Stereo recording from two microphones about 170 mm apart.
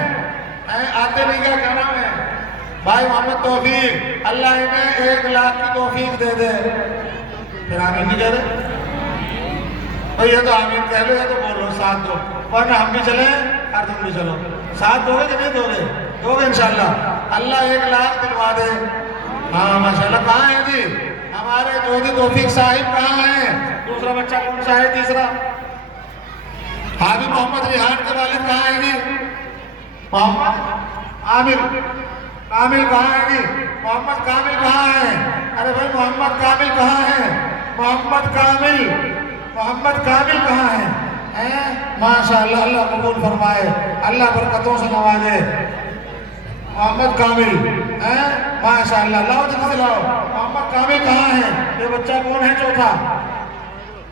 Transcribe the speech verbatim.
आते नहीं क्या क्या नाम है भाई मोहम्मद तौफीक, अल्लाह इन्हें एक लाख की तौफीक दे दे। फिर आमीन नहीं कह रहे भाई, ये तो आमीन कह लो या तो बोलो साथ दो, वरना हम भी चले और तुम भी चलो। साथ दोगे कि नहीं दोगे? दोगे इंशाल्लाह। अल्लाह एक लाख दिलवा दे। हाँ माशाल्लाह। कहाँ है जी हमारे जोधी तौफीक साहिब, कहाँ है? दूसरा बच्चा कौन सा है? तीसरा हाबी मोहम्मद रिहान के वालिद कहाँ है जी? मोहम्मद आमिर कामिल कहाँ है जी? मोहम्मद कामिल कहाँ है? अरे भाई मोहम्मद कामिल कहाँ है? मोहम्मद कामिल मोहम्मद कामिल कहाँ है? हैं माशाल्लाह, अल्लाह कबूल फरमाए, अल्लाह बरकतों से नवाजे। मोहम्मद कामिल हैं माशाल्लाह, लाओ जल्दी से लाओ। मोहम्मद कामिल कहाँ है? ये बच्चा कौन है? चौथा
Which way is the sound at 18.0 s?
45° left (ahead or behind).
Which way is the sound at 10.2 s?
45° left (ahead or behind).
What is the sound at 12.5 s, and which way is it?
A man's voice, 45° left (ahead or behind).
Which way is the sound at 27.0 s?
40° left (ahead or behind).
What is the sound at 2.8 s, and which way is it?
A man's voice, 45° left (ahead or behind).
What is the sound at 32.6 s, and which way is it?
A man's voice, 45° left (ahead or behind).